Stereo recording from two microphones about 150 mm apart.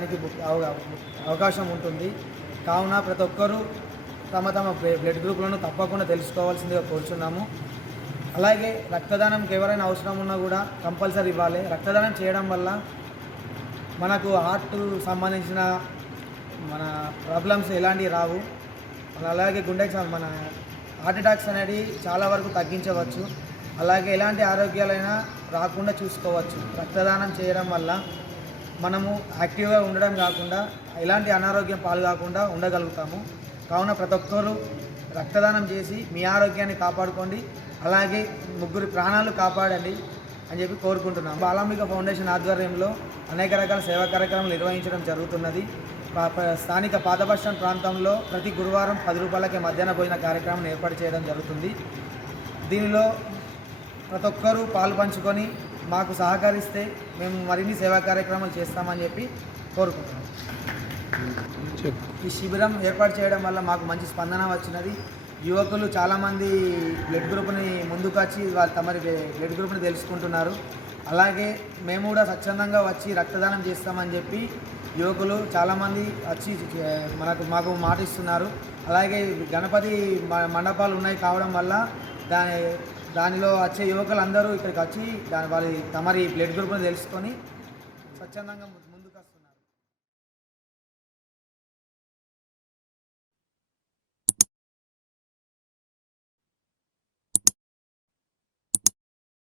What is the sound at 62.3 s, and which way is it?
A man's voice, 20° right (ahead or behind).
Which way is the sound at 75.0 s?
20° right (ahead or behind).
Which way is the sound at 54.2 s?
20° right (ahead or behind).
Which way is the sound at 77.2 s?
20° right (ahead or behind).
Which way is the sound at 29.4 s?
20° right (ahead or behind).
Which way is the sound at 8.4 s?
20° right (ahead or behind).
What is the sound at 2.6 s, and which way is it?
A man's voice, 20° right (ahead or behind).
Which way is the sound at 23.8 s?
20° right (ahead or behind).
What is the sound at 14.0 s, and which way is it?
A man's voice, 20° right (ahead or behind).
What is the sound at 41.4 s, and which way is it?
A man's voice, 15° right (ahead or behind).